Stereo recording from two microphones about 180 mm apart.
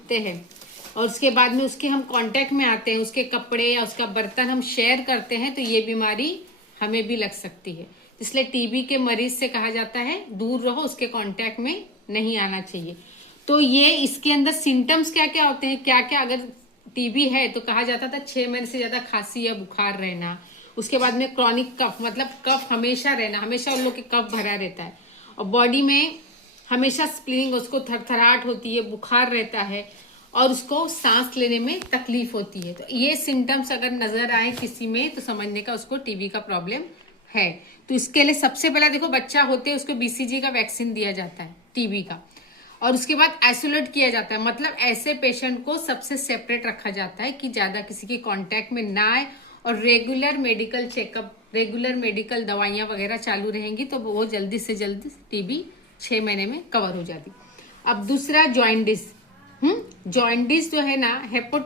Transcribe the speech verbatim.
हैं और उसके बाद में उसके हम कांटेक्ट में आते हैं, उसके कपड़े या उसका बर्तन हम शेयर करते हैं, तो ये बीमारी हमें भी लग सकती है। इसलिए टीबी के मरीज से कहा जाता है दूर रहो, उसके कांटेक्ट में नहीं आना चाहिए। तो ये इसके अंदर सिम्टम्स क्या क्या होते हैं, क्या क्या अगर टीबी है तो कहा जाता था छह महीने से ज्यादा खांसी या बुखार रहना, उसके बाद में क्रॉनिक कफ मतलब कफ हमेशा रहना, हमेशा उन लोग के कफ भरा रहता है और बॉडी में हमेशा स्प्लिनिंग, उसको थरथराहट होती है, बुखार रहता है और उसको सांस लेने में तकलीफ होती है। तो ये सिम्टम्स अगर नजर आए किसी में तो समझने का उसको टीबी का प्रॉब्लम है। तो इसके लिए सबसे पहला देखो बच्चा होते हैं उसको बीसीजी का वैक्सीन दिया जाता है टीबी का और उसके बाद आइसोलेट किया जाता है, मतलब ऐसे पेशेंट को सबसे सेपरेट रखा जाता है कि ज्यादा किसी के कांटेक्ट में ना आए और regular medical checkup, regular medical दवाइयां वगैरह चालू रहेंगी तो वो जल्दी से जल्दी टीबी छह महीने में कवर हो जाती। अब दूसरा जॉइंडिस, हम्म जॉइंडिस जो है ना, हेपो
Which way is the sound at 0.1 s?
45° left (ahead or behind).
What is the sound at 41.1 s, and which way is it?
A woman's voice, 65° left (ahead or behind).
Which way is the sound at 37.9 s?
50° left (ahead or behind).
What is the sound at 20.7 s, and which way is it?
A woman's voice, 40° left (ahead or behind).